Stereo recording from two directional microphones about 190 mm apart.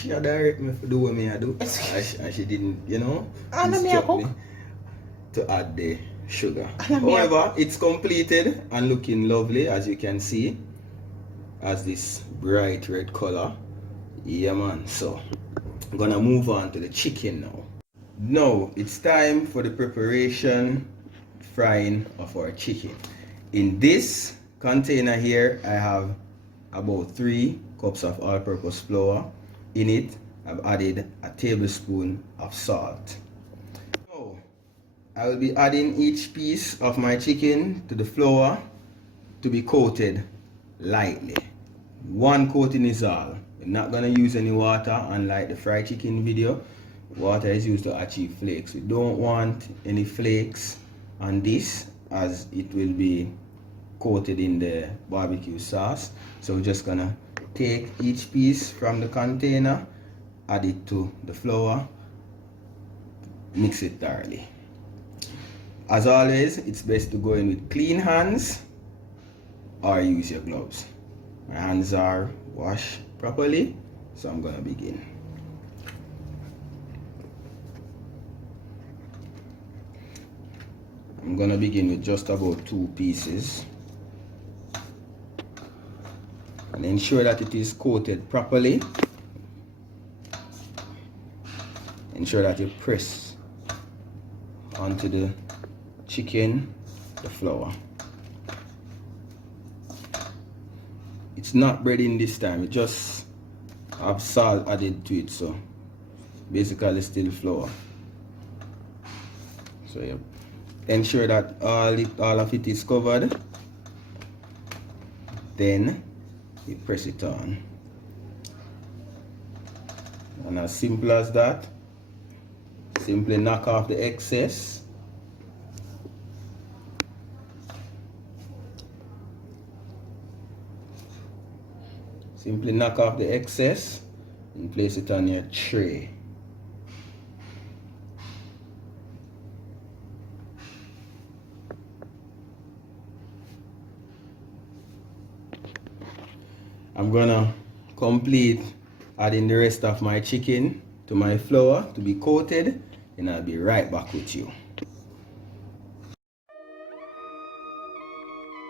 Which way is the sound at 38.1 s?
60° left (ahead or behind).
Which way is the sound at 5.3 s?
50° left (ahead or behind).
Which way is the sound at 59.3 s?
55° left (ahead or behind).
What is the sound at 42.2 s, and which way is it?
Speech, 55° left (ahead or behind).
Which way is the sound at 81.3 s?
50° left (ahead or behind).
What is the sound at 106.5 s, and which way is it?
Speech, 45° left (ahead or behind).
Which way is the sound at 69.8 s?
50° left (ahead or behind).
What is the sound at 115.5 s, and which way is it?
Speech, 45° left (ahead or behind).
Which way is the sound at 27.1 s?
55° left (ahead or behind).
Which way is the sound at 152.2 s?
45° left (ahead or behind).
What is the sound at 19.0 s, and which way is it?
Speech, 55° left (ahead or behind).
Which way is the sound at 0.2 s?
50° left (ahead or behind).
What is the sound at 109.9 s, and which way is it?
Speech, 45° left (ahead or behind).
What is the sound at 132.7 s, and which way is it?
Speech, 35° left (ahead or behind).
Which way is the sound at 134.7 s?
35° left (ahead or behind).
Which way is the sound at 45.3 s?
50° left (ahead or behind).